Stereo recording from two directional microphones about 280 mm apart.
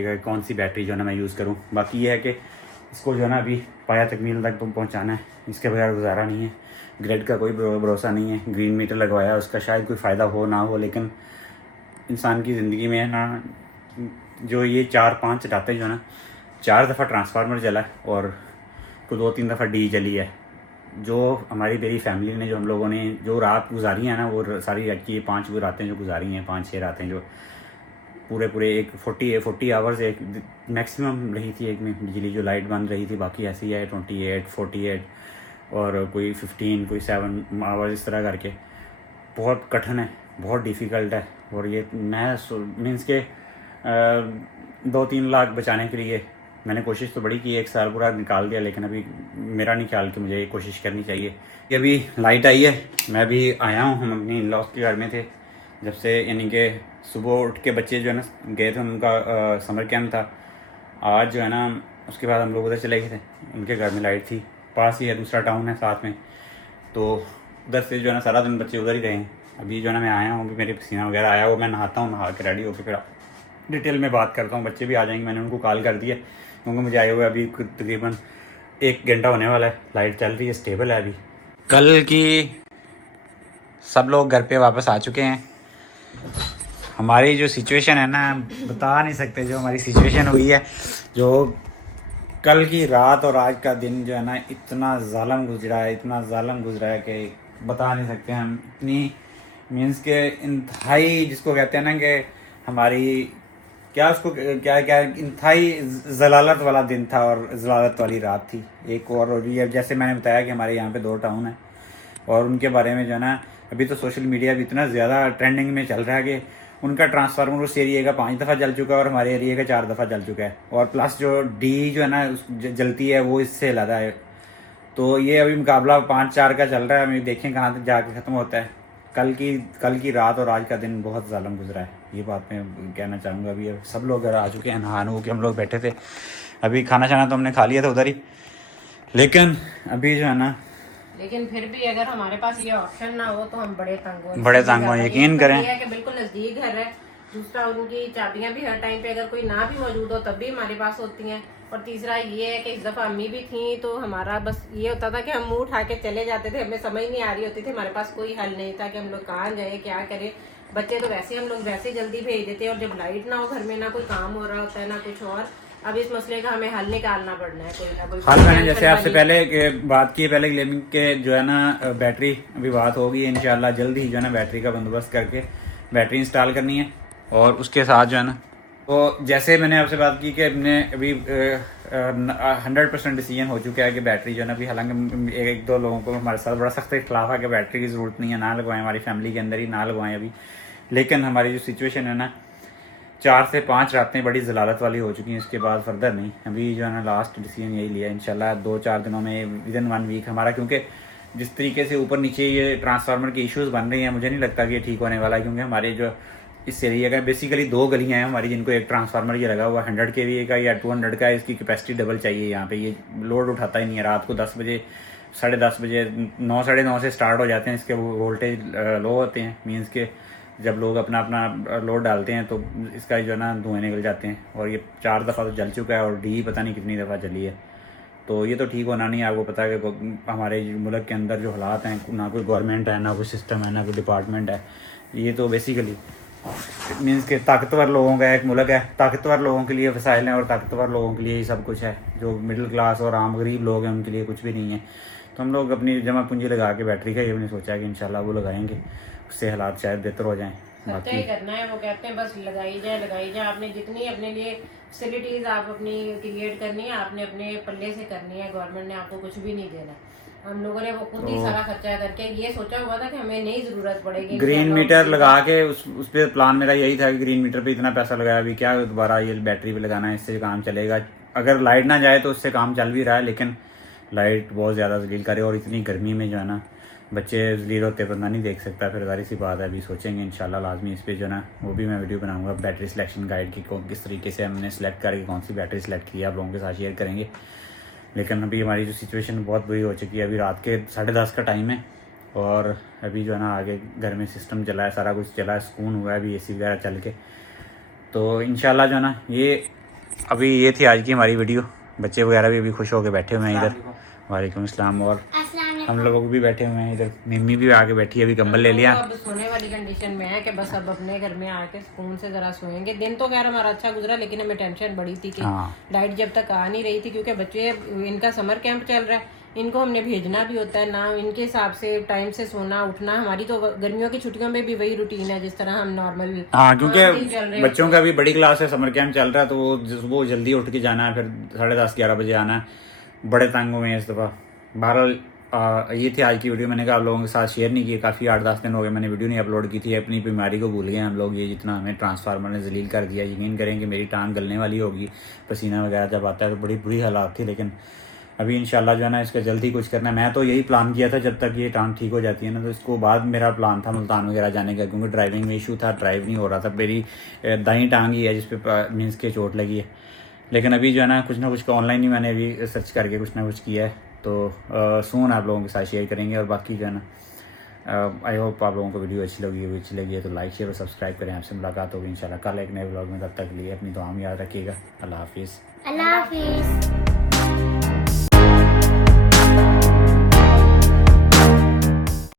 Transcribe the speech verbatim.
कौन सी बैटरी जो है ना मैं यूज़ करूँ। बाकी ये है कि इसको जो है ना अभी पाया तकमील तक पहुँचाना है, इसके बगैर गुजारा नहीं है। ग्रेड का कोई भरोसा नहीं है। ग्रीन मीटर लगवाया, उसका शायद कोई फ़ायदा हो ना हो, लेकिन इंसान की ज़िंदगी में ना जो ये चार पाँच चटाते जो है ना, चार दफ़ा ट्रांसफार्मर जला और को दो तीन दफ़ा डी जली है। जो हमारी मेरी फैमिली ने जो हम लोगों ने जो रात गुजारी है ना, वो सारी ये पाँच वो रातें जो गुजारी हैं, पाँच छः रातें जो पूरे पूरे एक फोर्टी फोर्टी आवर्स एक मैक्सिमम रही थी। एक में बिजली जो लाइट बंद रही थी, बाकी ऐसी है ट्वेंटी एट फोर्टी एट और कोई फिफ्टीन कोई सेवन आवर्स इस तरह करके। बहुत कठिन है, बहुत डिफ़िकल्ट है। और ये मैं मीन्स के दो तीन लाख बचाने के लिए मैंने कोशिश तो बड़ी की, एक साल पूरा निकाल दिया, लेकिन अभी मेरा नहीं ख्याल कि मुझे ये कोशिश करनी चाहिए। कि अभी लाइट आई है, मैं भी आया हूँ, हम अपनी इन-लॉज के घर में थे जब से, यानी कि सुबह उठ के बच्चे जो है ना गए थे, उनका आ, समर कैंप था आज जो है ना, उसके बाद हम लोग उधर चले गए थे। उनके घर में लाइट थी, पास ही है दूसरा टाउन है साथ में, तो उधर से जो है ना सारा दिन बच्चे उधर ही रहे हैं। अभी जो है ना मैं आया हूँ, अभी मेरे पसीना वगैरह आया वो मैं नहाता हूँ, नहा के रेडी होकर फिर डिटेल में बात करता हूँ। बच्चे भी आ जाएंगे, मैंने उनको कॉल कर दिया क्योंकि मुझे आए हुए अभी तकरीबन एक घंटा होने वाला है। लाइट चल रही है, स्टेबल है अभी। कल की सब लोग घर पे वापस आ चुके हैं। हमारी जो सिचुएशन है ना, बता नहीं सकते जो हमारी सिचुएशन हुई है। जो कल की रात और आज का दिन जो है ना, इतना ज़ालम गुजरा है, इतना ज़ालम गुजरा है कि बता नहीं सकते हम। इतनी मीन्स के इंतहाई जिसको कहते हैं ना कि हमारी क्या उसको क्या क्या इंतहाई जलालत वाला दिन था और जलालत वाली रात थी। एक और ये जैसे मैंने बताया कि हमारे यहाँ पे दो टाउन है और उनके बारे में जो है ना, अभी तो सोशल मीडिया भी इतना ज़्यादा ट्रेंडिंग में चल रहा है कि उनका ट्रांसफार्मर उस एरिया का पाँच दफ़ा जल चुका है और हमारे एरिया का चार दफ़ा जल चुका है। और प्लस जो डी जो है ना जलती है वो इससे अलग है। तो ये अभी मुकाबला पाँच चार का चल रहा है, अभी देखें कहाँ तक जाके ख़त्म होता है। कल की कल की रात और आज का दिन बहुत ज़ालम गुजरा है, ये बात मैं कहना चाहूँगा। अभी सब लोग घर आ चुके हैं, नहा नु के हम लोग बैठे थे। अभी खाना शाना तो हमने खा लिया था उधर ही, लेकिन अभी जो है ना, लेकिन फिर भी अगर हमारे पास ये ऑप्शन ना हो तो हम बड़े तंग हो बड़े तंग हो यकीन करें। ये है कि बिल्कुल नज़दीक घर है। दूसरा, उनकी चाबियाँ भी हर टाइम पे अगर कोई ना भी मौजूद हो तब भी हमारे पास होती हैं। और तीसरा ये है कि इस दफ़ा अम्मी भी थी तो हमारा बस ये होता था कि हम मुँह उठा के चले जाते थे, हमें समझ नहीं आ रही होती थी, हमारे पास कोई हल नहीं था कि हम लोग कहाँ जाए क्या करें। बच्चे तो वैसे हम लोग वैसे जल्दी भेज देते हैं और जब लाइट ना हो घर में, ना कोई काम हो रहा होता है ना कुछ और, अब इस मसले का हमें हल निकालना पड़ना है। कोई ना कोई हल मैंने जैसे आपसे पहले बात की पहले गेमिंग के जो है ना बैटरी अभी बात होगी इंशाल्लाह जल्द ही जो है ना बैटरी का बंदोबस्त करके बैटरी इंस्टॉल करनी है। और उसके साथ जो है ना, तो जैसे मैंने आपसे बात की कि हमने अभी हंड्रेड परसेंट डिसीजन हो चुका है कि बैटरी जो है ना, अभी हालांकि एक दो लोगों को हमारे साथ बड़ा सख्त इख्तलाफ है कि बैटरी की ज़रूरत नहीं है, ना लगवाएं, हमारी फैमिली के अंदर ही ना लगवाएं अभी। लेकिन हमारी जो सिचुएशन है ना, चार से पाँच रातें बड़ी जलालत वाली हो चुकी हैं, इसके बाद फर्दर नहीं। अभी जो है ना लास्ट डिसीजन यही लिया, इंशाल्लाह दो चार दिनों में विद इन वन वीक हमारा, क्योंकि जिस तरीके से ऊपर नीचे ये ट्रांसफार्मर के इश्यूज़ बन रही हैं मुझे नहीं लगता कि ये ठीक होने वाला है, क्योंकि हमारे जो इस एरिया का बेसिकली दो गलियां हैं हमारी जिनको एक ट्रांसफार्मर ये लगा हुआ हंड्रेड के वी का या टू हंड्रेड का, इसकी कैपेसिटी डबल चाहिए। यहाँ पे ये लोड उठाता ही नहीं है, रात को दस बजे साढ़े दस बजे नौ साढ़े नौ से स्टार्ट हो जाते हैं, इसके वोल्टेज लो होते हैं, मीन्स के जब लोग अपना अपना लोड डालते हैं तो इसका जो है ना धुएँ निकल जाते हैं। और ये चार दफ़ा तो जल चुका है और डी पता नहीं कितनी दफ़ा जली है, तो ये तो ठीक होना नहीं है। आपको पता है कि हमारे मुल्क के अंदर जो हालात हैं, ना कोई गवर्नमेंट है, ना कोई सिस्टम है, ना कोई डिपार्टमेंट है, ये तो बेसिकली मीन्स के ताकतवर लोगों का एक मुल्क है, ताकतवर लोगों के लिए वसाइल हैं और ताकतवर लोगों के लिए ये सब कुछ है। जो मिडिल क्लास और आम गरीब लोग हैं उनके लिए कुछ भी नहीं है। तो हम लोग अपनी जमा पूंजी लगा के बैटरी का ये भी नहीं सोचा है कि इंशाल्लाह वो लगाएंगे, उससे हालात शायद बेहतर हो जाएँ। बाकी करना है वो कहते हैं बस लगाई जाए लगाई जाए, आपने जितनी अपने लिए फैसिलिटीज़ आप अपनी क्रिएट करनी है आपने अपने पल्ले से करनी है, गवर्नमेंट ने आपको कुछ भी नहीं देना। हम लोगों ने वो खुद ही सारा खर्चा करके ये सोचा हुआ था कि हमें नहीं जरूरत पड़ेगी ग्रीन मीटर लगा के, उस उस पे प्लान मेरा यही था कि ग्रीन मीटर पे इतना पैसा लगाया, अभी क्या दोबारा ये बैटरी पे लगाना है, इससे काम चलेगा। अगर लाइट ना जाए तो उससे काम चल भी रहा है, लेकिन लाइट बहुत ज़्यादा जलील करे और इतनी गर्मी में जो है ना बच्चे जलील होते बंदा नहीं देख सकता, फिर जारी सी बात है। अभी सोचेंगे इंशाल्लाह लाजमी इस पर जो ना वो भी मैं वीडियो बनाऊंगा बैटरी सिलेक्शन गाइड की, किस तरीके से हमने सेलेक्ट करके कौन सी बैटरी सेलेक्ट की है आप लोगों के साथ शेयर करेंगे। लेकिन अभी हमारी जो सिचुएशन बहुत बुरी हो चुकी है, अभी रात के साढ़े दस का टाइम है और अभी जो है ना आगे घर में सिस्टम चला है, सारा कुछ चला है, सुकून हुआ है अभी ए सी वगैरह चल के। तो इंशाल्लाह जो है ना ये अभी ये थी आज की हमारी वीडियो। बच्चे वगैरह भी अभी खुश होकर बैठे हुए हैं इधर, वालेकुम अस्सलाम, और हम लोग भी बैठे हुए हैं इधर, मम्मी भी आके बैठी है, अभी कंबल ले लिया। अब सोने वाली कंडीशन में है कि बस अब अपने घर में आके सुकून से जरा सोएंगे। दिन तो खैर हमारा अच्छा गुजरा, लेकिन हमें टेंशन बड़ी थी कि हाँ। लाइट जब तक आ नहीं रही थी, क्योंकि बच्चे इनका समर कैंप चल रहा है, इनको हमने भेजना भी होता है ना, इनके हिसाब से टाइम से सोना उठना। हमारी तो गर्मियों की छुट्टियों में भी वही रूटीन है जिस तरह हम नॉर्मल, हाँ, क्योंकि बच्चों का भी बड़ी क्लास है, समर कैंप चल रहा है, तो वो जल्दी उठ के जाना है, फिर साढ़े दस ग्यारह बजे आना है, बड़े तंग हुए हैं इस दफ़ा। बहरहाल ये थी आज की वीडियो, मैंने कहा आप लोगों के साथ शेयर नहीं की, काफ़ी आठ दस दिन हो गए मैंने वीडियो नहीं अपलोड की थी, अपनी बीमारी को भूल गए हम लोग। ये जितना हमें ट्रांसफार्मर ने जलील कर दिया, यकीन करें कि मेरी टांग गलने वाली होगी, पसीना वगैरह जब आता है तो बड़ी बुरी हालात थी। लेकिन अभी इंशाल्लाह जो है ना इसका जल्दी कुछ करना है। मैं तो यही प्लान किया था जब तक ये टांग ठीक हो जाती है ना, तो इसको बाद मेरा प्लान था मुल्तान वगैरह जाने का, क्योंकि ड्राइविंग में इशू था, ड्राइव नहीं हो रहा था। मेरी दाईं टांग ही है जिसपे मीन्स के चोट लगी है, लेकिन अभी जो है ना कुछ ना कुछ ऑनलाइन ही मैंने अभी सर्च करके कुछ ना कुछ किया है, तो सून आप लोगों के साथ शेयर करेंगे। और बाकी जो है ना आई होप आप लोगों को वीडियो अच्छी लगी हुई अच्छी लगी है तो लाइक शेयर और सब्सक्राइब करें। आपसे मुलाकात होगी इंशाल्लाह कल एक नए व्लॉग में, तब तक लिए अपनी दुआ में याद रखिएगा। अल्लाह हाफिज़। अल्लाह हाफिज़।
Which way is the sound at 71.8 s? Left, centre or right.
Centre.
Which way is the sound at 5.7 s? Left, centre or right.
Centre.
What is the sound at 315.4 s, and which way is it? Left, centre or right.
Speech, centre.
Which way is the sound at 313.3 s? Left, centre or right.
Centre.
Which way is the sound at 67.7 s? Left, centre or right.
Centre.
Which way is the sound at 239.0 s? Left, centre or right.
Centre.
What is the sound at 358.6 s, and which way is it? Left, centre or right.
Speech, centre.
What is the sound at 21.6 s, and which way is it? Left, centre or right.
Speech, centre.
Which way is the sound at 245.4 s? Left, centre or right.
Centre.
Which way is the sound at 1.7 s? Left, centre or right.
Centre.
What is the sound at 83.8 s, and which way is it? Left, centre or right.
Speech, centre.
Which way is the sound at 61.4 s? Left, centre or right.
Centre.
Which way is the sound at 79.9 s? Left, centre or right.
Centre.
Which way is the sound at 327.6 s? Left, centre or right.
Centre.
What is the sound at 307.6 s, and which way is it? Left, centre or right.
Speech, left.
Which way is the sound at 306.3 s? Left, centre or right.
Left.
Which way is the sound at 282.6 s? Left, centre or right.
Centre.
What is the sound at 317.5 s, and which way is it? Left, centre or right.
A woman's voice, left.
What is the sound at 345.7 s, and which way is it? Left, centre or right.
Speech, centre.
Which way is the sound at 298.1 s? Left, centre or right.
Centre.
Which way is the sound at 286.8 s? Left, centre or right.
Centre.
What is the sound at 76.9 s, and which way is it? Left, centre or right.
A man's voice, centre.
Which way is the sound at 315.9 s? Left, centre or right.
Left.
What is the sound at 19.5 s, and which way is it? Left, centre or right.
Speech, centre.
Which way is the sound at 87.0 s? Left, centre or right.
Centre.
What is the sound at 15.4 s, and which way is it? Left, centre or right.
Speech, centre.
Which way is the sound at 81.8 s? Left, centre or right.
Left.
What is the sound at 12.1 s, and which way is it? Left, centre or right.
Speech, centre.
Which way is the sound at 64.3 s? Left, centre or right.
Centre.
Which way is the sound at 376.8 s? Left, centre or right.
Centre.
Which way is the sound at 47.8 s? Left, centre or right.
Centre.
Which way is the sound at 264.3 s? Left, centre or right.
Centre.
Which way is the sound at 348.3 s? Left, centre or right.
Centre.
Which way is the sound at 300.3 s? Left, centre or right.
Centre.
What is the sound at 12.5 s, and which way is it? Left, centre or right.
Speech, centre.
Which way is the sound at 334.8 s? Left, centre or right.
Centre.